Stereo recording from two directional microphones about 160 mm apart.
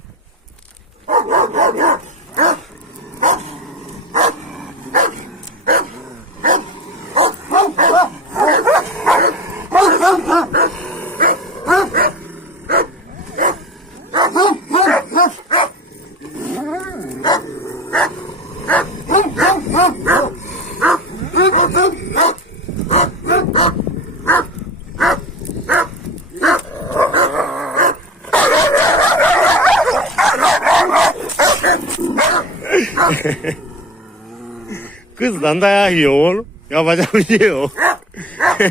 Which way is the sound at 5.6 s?
65° right (ahead or behind).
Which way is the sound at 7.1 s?
35° right (ahead or behind).